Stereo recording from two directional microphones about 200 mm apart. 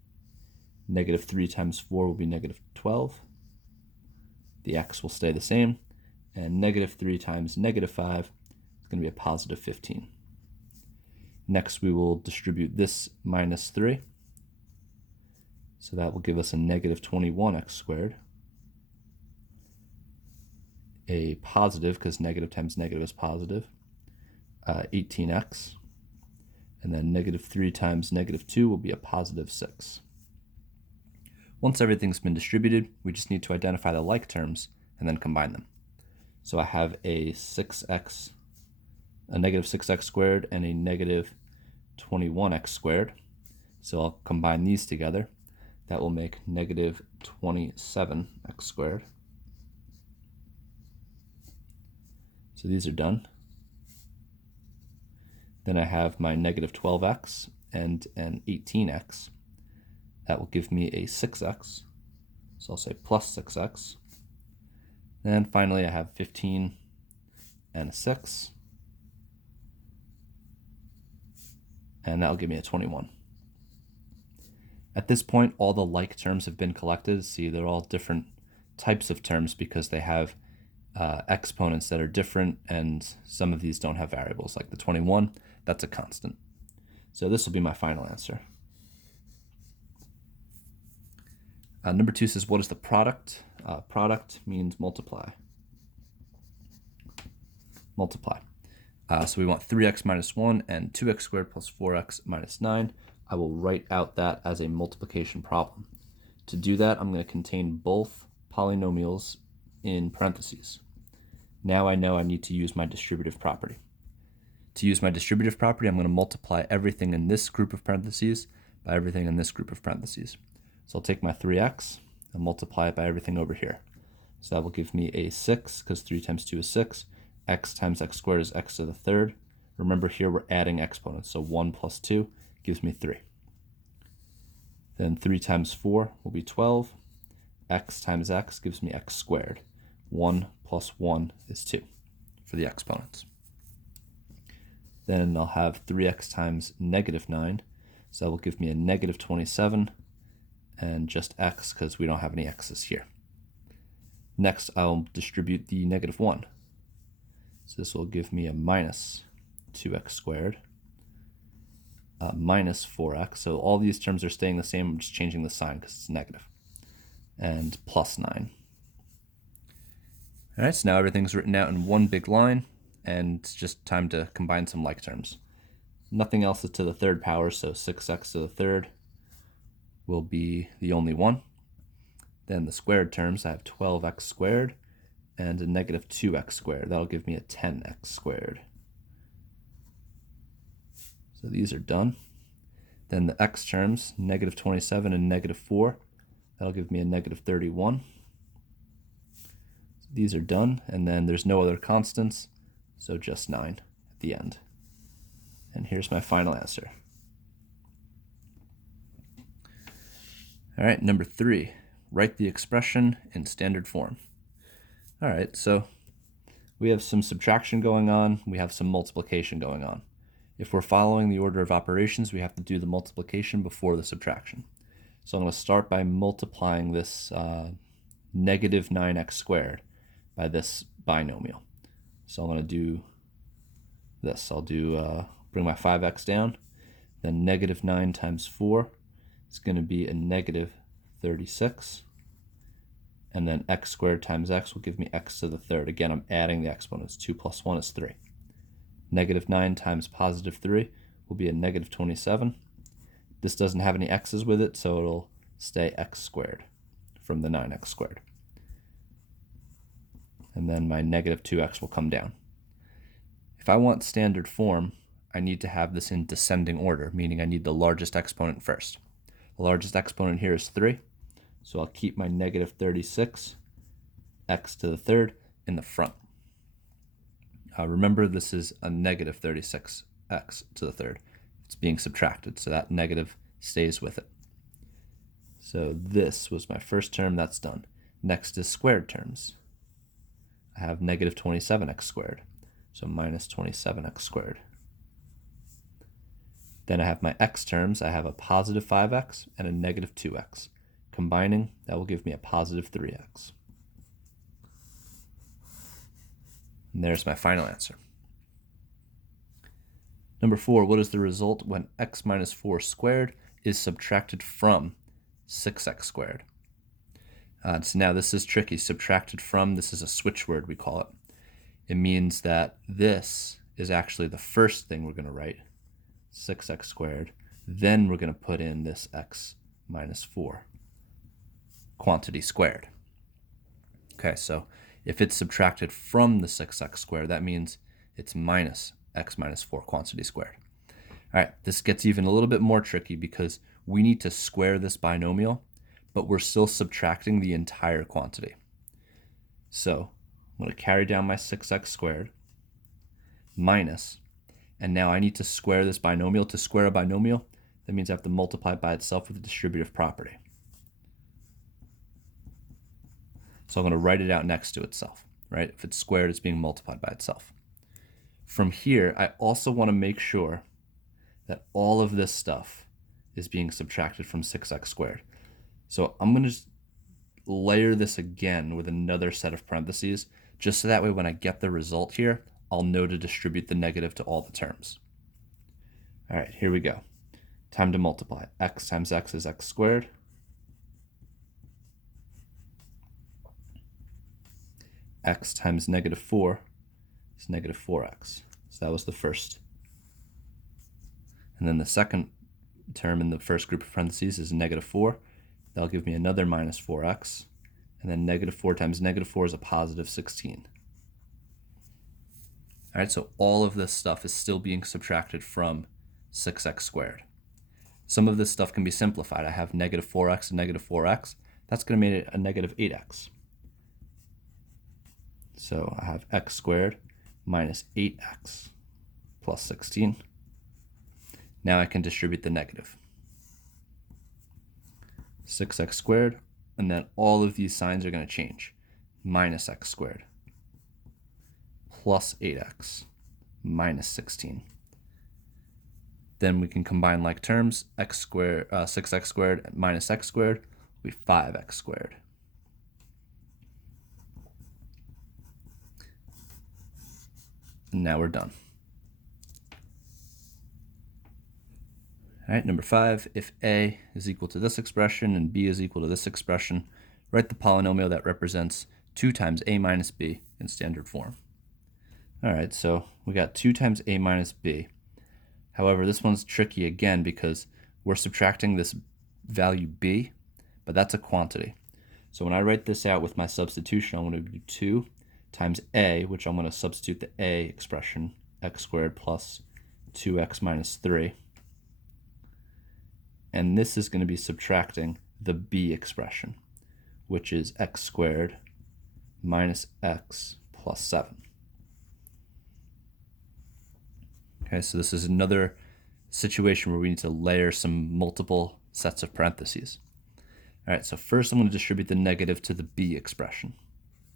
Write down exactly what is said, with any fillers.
Negative three times four will be negative twelve. The x will stay the same. And negative three times negative five is going to be a positive fifteen. Next, we will distribute this minus three. So that will give us a negative twenty-one x squared. A positive, because negative times negative is positive, uh, eighteen x. And then negative three times negative two will be a positive six. Once everything's been distributed, we just need to identify the like terms and then combine them. So I have a six x, a negative six x squared and a negative twenty-one x squared. So I'll combine these together. That will make negative twenty-seven x squared. So these are done. Then I have my negative twelve x and an eighteen x. That will give me a six x. So I'll say plus six x. Then finally I have fifteen and a six. And that'll give me a twenty-one. At this point, all the like terms have been collected. See, they're all different types of terms because they have uh, exponents that are different, and some of these don't have variables, like the twenty-one, that's a constant. So this will be my final answer. Uh, number two says, what is the product? Uh, product means multiply. Multiply. Uh, so we want three x minus one and two x squared plus four x minus nine. I will write out that as a multiplication problem. To do that, I'm going to contain both polynomials in parentheses. Now I know I need to use my distributive property. To use my distributive property, I'm going to multiply everything in this group of parentheses by everything in this group of parentheses. So I'll take my three x and multiply it by everything over here. So that will give me a six, because three times two is six. X times x squared is x to the third. Remember here we're adding exponents, so one plus two gives me three. Then three times four will be twelve. X times x gives me x squared. one plus one is two for the exponents. Then I'll have three x times negative nine, so that will give me a negative twenty-seven, and just x because we don't have any x's here. Next, I'll distribute the negative one. So this will give me a minus two x squared, uh, minus four x. So all these terms are staying the same. I'm just changing the sign because it's negative. And plus nine. All right, so now everything's written out in one big line, and it's just time to combine some like terms. Nothing else is to the third power, so six x to the third will be the only one. Then the squared terms, I have twelve x squared and a negative two x squared. That'll give me a ten x squared. So these are done. Then the x terms, negative twenty-seven and negative four, that'll give me a negative thirty-one. So these are done, and then there's no other constants, so just nine at the end. And here's my final answer. All right, number three, write the expression in standard form. All right, so we have some subtraction going on, we have some multiplication going on. If we're following the order of operations, we have to do the multiplication before the subtraction. So I'm going to start by multiplying this uh, negative nine x squared by this binomial. So I'm going to do this. I'll do uh, bring my five x down, then negative nine times four is going to be a negative thirty-six, and then x squared times x will give me x to the third. Again, I'm adding the exponents. two plus one is three. Negative nine times positive three will be a negative twenty-seven. This doesn't have any x's with it, so it'll stay x squared from the nine x squared. And then my negative two x will come down. If I want standard form, I need to have this in descending order, meaning I need the largest exponent first. The largest exponent here is three, so I'll keep my negative thirty-six x to the third in the front. Uh, remember, this is a negative thirty-six x to the third. It's being subtracted, so that negative stays with it. So this was my first term, that's done. Next is squared terms. I have negative twenty-seven x squared, so minus twenty-seven x squared. Then I have my x terms. I have a positive five x and a negative two x. Combining, that will give me a positive three x. And there's my final answer. Number four, what is the result when x minus four squared is subtracted from six x squared? Uh, so now this is tricky. Subtracted from, this is a switch word, we call it. It means that this is actually the first thing we're going to write, six x squared. Then we're going to put in this x minus four, quantity squared. Okay, so if it's subtracted from the six x squared, that means it's minus x minus four quantity squared. All right, this gets even a little bit more tricky because we need to square this binomial, but we're still subtracting the entire quantity. So I'm going to carry down my six x squared minus, and now I need to square this binomial. To square a binomial, that means I have to multiply it by itself with the distributive property. So I'm going to write it out next to itself, right? If it's squared, it's being multiplied by itself. From here, I also want to make sure that all of this stuff is being subtracted from six x squared. So I'm going to just layer this again with another set of parentheses, just so that way when I get the result here, I'll know to distribute the negative to all the terms. All right, here we go. Time to multiply. X times x is x squared. X times negative four is negative four x. So that was the first. And then the second term in the first group of parentheses is negative four. That'll give me another minus four x. And then negative four times negative four is a positive sixteen. All right, so all of this stuff is still being subtracted from six x squared. Some of this stuff can be simplified. I have negative four x and negative four x. That's going to make it a negative eight x. So I have x squared minus eight x plus sixteen. Now I can distribute the negative. six x squared, and then all of these signs are going to change. Minus x squared plus eight x minus sixteen. Then we can combine like terms. X squared, uh, six x squared minus x squared will be five x squared. And now we're done. All right, number five, if a is equal to this expression and b is equal to this expression, write the polynomial that represents two times a minus b in standard form. All right, so we got two times a minus b. However, this one's tricky again because we're subtracting this value b, but that's a quantity. So when I write this out with my substitution, I'm going to do two times a, which I'm going to substitute the a expression, x squared plus two x minus three. And this is going to be subtracting the b expression, which is x squared minus x plus seven. Okay, so this is another situation where we need to layer some multiple sets of parentheses. All right, so first I'm going to distribute the negative to the b expression.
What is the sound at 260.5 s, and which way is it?
Speech, 40° right (ahead or behind).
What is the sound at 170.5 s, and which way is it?
Speech, 55° right (ahead or behind).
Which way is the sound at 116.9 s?
50° right (ahead or behind).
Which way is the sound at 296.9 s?
40° right (ahead or behind).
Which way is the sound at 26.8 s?
40° right (ahead or behind).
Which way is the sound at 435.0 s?
45° right (ahead or behind).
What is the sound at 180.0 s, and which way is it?
Speech, 45° right (ahead or behind).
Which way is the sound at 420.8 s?
50° right (ahead or behind).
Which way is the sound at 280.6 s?
45° right (ahead or behind).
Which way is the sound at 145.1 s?
40° right (ahead or behind).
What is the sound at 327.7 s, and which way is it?
Speech, 45° right (ahead or behind).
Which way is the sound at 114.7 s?
50° right (ahead or behind).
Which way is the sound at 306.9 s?
40° right (ahead or behind).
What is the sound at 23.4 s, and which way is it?
Speech, 40° right (ahead or behind).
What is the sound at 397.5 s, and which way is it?
Speech, 40° right (ahead or behind).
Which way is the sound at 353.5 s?
45° right (ahead or behind).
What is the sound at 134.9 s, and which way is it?
Speech, 35° right (ahead or behind).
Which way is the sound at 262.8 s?
45° right (ahead or behind).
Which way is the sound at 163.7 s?
40° right (ahead or behind).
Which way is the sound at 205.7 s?
40° right (ahead or behind).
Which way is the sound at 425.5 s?
40° right (ahead or behind).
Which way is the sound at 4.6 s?
35° right (ahead or behind).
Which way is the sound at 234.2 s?
35° right (ahead or behind).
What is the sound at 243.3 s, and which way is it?
Speech, 35° right (ahead or behind).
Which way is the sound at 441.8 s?
45° right (ahead or behind).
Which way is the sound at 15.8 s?
35° right (ahead or behind).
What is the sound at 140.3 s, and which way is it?
Speech, 35° right (ahead or behind).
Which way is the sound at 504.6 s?
45° right (ahead or behind).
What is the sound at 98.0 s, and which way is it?
Speech, 35° right (ahead or behind).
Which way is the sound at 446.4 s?
55° right (ahead or behind).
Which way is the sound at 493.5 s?
35° right (ahead or behind).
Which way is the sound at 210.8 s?
50° right (ahead or behind).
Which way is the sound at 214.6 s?
50° right (ahead or behind).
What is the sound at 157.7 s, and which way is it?
Speech, 40° right (ahead or behind).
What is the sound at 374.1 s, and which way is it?
Speech, 40° right (ahead or behind).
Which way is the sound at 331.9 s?
45° right (ahead or behind).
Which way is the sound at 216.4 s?
40° right (ahead or behind).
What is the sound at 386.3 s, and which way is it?
Speech, 40° right (ahead or behind).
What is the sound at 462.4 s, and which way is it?
Speech, 50° right (ahead or behind).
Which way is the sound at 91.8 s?
45° right (ahead or behind).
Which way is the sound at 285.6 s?
40° right (ahead or behind).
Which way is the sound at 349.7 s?
45° right (ahead or behind).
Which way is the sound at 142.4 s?
50° right (ahead or behind).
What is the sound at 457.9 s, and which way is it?
Speech, 50° right (ahead or behind).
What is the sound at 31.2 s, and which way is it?
Speech, 50° right (ahead or behind).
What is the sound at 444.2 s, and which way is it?
Speech, 45° right (ahead or behind).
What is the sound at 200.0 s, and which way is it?
Speech, 40° right (ahead or behind).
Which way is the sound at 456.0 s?
50° right (ahead or behind).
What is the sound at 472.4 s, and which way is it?
Speech, 45° right (ahead or behind).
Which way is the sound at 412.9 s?
55° right (ahead or behind).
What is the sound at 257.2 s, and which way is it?
Speech, 35° right (ahead or behind).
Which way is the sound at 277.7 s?
45° right (ahead or behind).